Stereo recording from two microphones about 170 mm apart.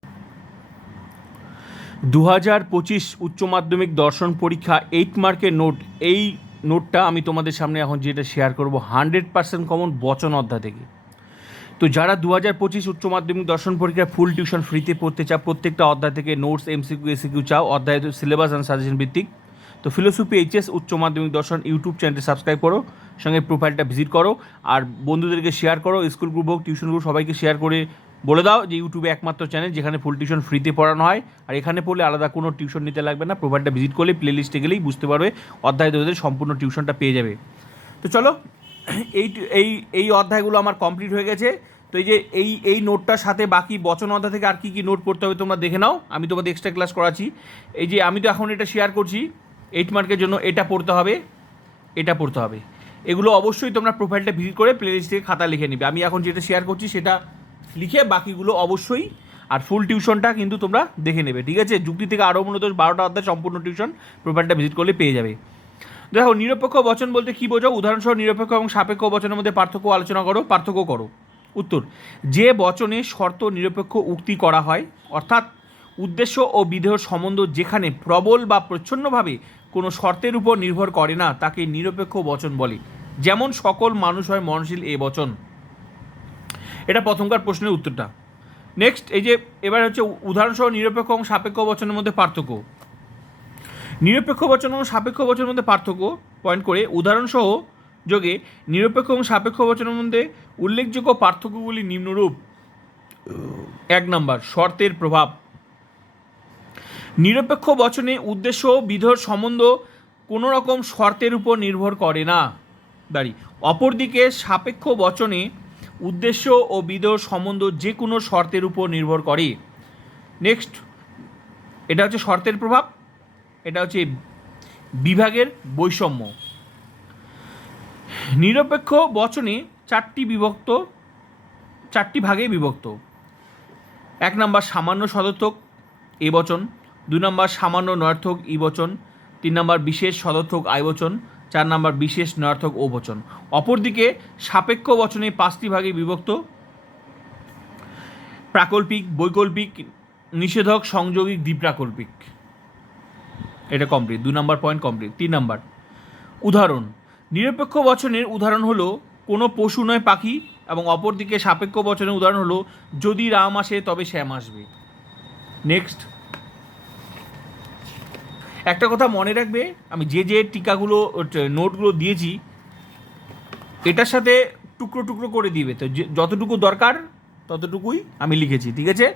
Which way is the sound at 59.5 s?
5° left (ahead or behind).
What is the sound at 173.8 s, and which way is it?
Speech, centre (ahead or behind).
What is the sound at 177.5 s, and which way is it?
Speech, 30° left (ahead or behind).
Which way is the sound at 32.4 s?
5° right (ahead or behind).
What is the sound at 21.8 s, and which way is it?
Speech, 15° left (ahead or behind).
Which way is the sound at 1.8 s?
Centre (ahead or behind).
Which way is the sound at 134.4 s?
5° left (ahead or behind).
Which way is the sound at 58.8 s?
15° right (ahead or behind).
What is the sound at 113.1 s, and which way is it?
Speech, centre (ahead or behind).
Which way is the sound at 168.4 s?
10° right (ahead or behind).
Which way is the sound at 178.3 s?
5° left (ahead or behind).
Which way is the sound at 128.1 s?
5° left (ahead or behind).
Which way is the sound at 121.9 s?
5° left (ahead or behind).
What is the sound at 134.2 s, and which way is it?
Speech, 5° left (ahead or behind).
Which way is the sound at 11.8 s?
10° left (ahead or behind).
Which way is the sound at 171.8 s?
10° right (ahead or behind).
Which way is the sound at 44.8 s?
10° left (ahead or behind).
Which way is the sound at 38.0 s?
20° left (ahead or behind).